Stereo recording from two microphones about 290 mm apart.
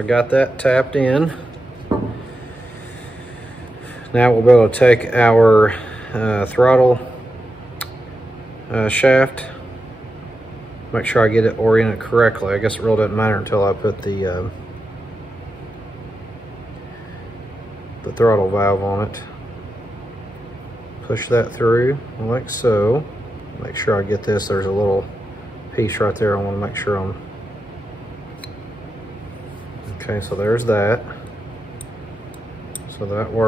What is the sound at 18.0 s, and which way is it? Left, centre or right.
Speech, centre.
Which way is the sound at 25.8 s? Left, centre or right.
Centre.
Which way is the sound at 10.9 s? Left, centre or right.
Centre.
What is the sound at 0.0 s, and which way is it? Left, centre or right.
Speech, centre.